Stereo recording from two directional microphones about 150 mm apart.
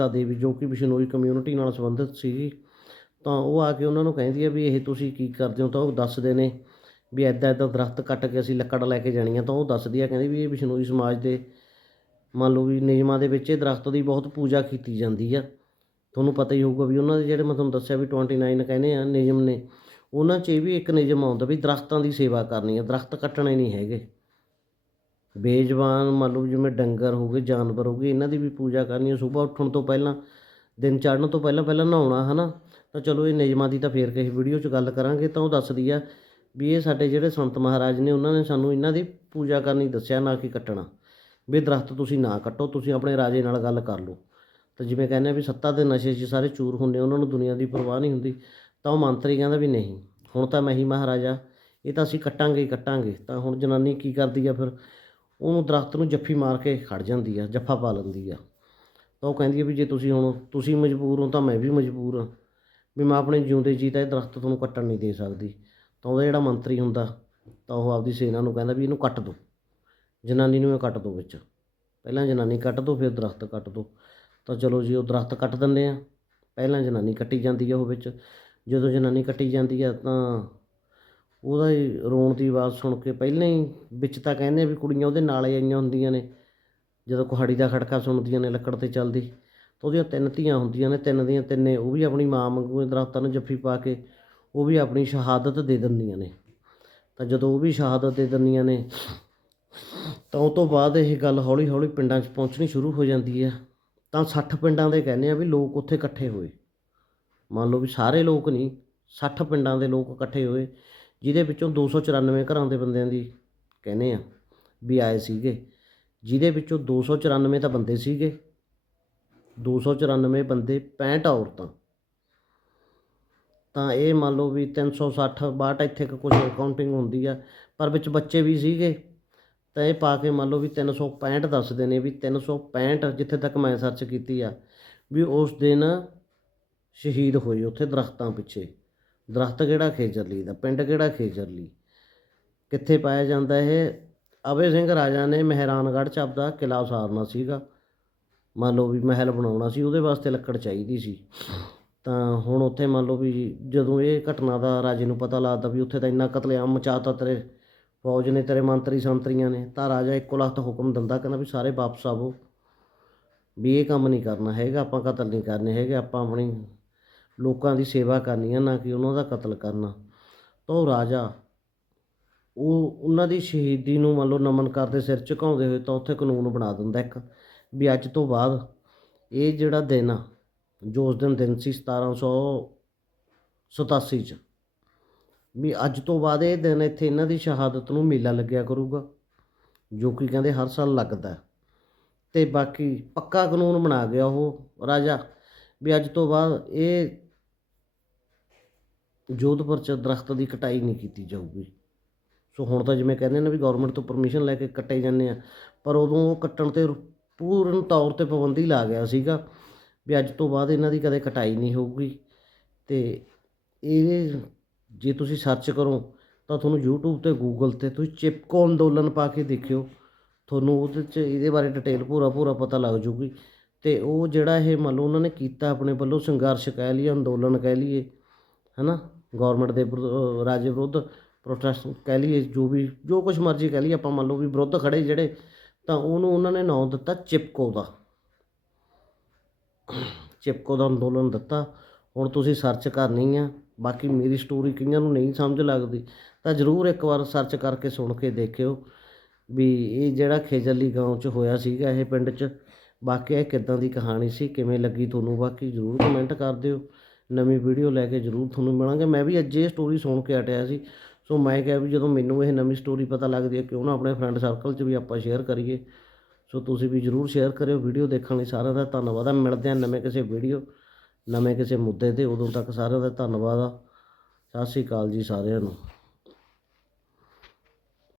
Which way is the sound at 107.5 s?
30° right (ahead or behind).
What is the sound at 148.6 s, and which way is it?
Speech, 30° right (ahead or behind).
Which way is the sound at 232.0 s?
30° right (ahead or behind).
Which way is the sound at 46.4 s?
30° right (ahead or behind).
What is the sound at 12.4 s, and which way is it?
Speech, 30° right (ahead or behind).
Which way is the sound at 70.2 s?
30° right (ahead or behind).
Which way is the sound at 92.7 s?
30° right (ahead or behind).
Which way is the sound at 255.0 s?
30° right (ahead or behind).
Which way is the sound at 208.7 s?
30° right (ahead or behind).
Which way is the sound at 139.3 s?
30° right (ahead or behind).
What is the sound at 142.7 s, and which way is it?
Speech, 30° right (ahead or behind).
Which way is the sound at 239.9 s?
30° right (ahead or behind).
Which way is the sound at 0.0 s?
30° right (ahead or behind).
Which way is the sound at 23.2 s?
30° right (ahead or behind).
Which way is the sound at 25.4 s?
30° right (ahead or behind).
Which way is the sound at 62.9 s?
30° right (ahead or behind).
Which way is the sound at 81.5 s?
25° right (ahead or behind).